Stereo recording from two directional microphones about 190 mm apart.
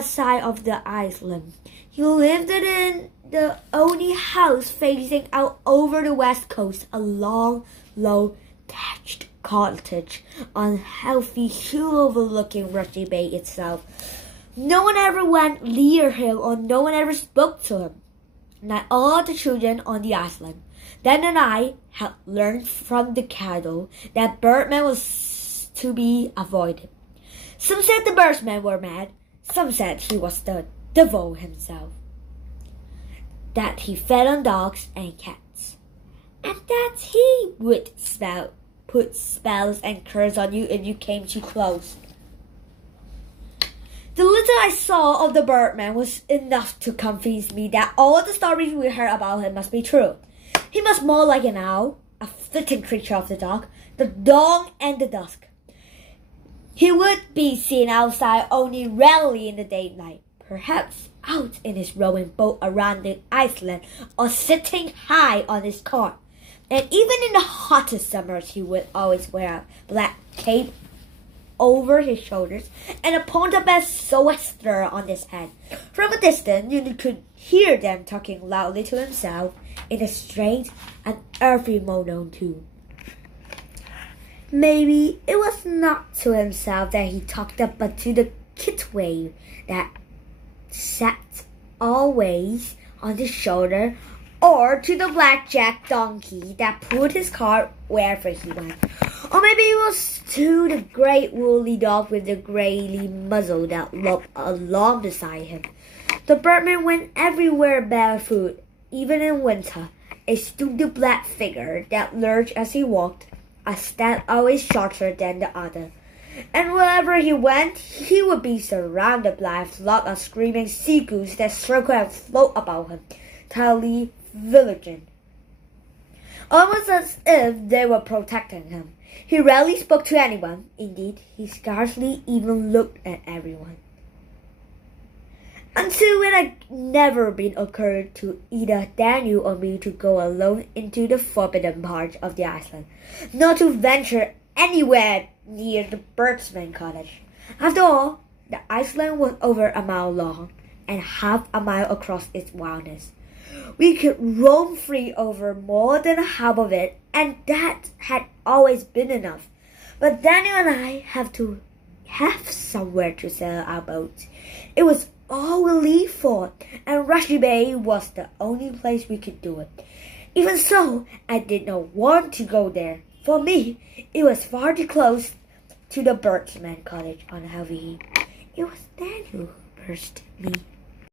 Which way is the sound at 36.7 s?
25° right (ahead or behind).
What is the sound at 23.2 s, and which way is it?
A woman's voice, 30° right (ahead or behind).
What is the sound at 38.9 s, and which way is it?
A woman's voice, 30° right (ahead or behind).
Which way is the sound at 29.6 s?
30° right (ahead or behind).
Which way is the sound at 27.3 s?
30° right (ahead or behind).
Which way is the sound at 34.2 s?
30° right (ahead or behind).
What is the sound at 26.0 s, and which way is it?
A woman's voice, 30° right (ahead or behind).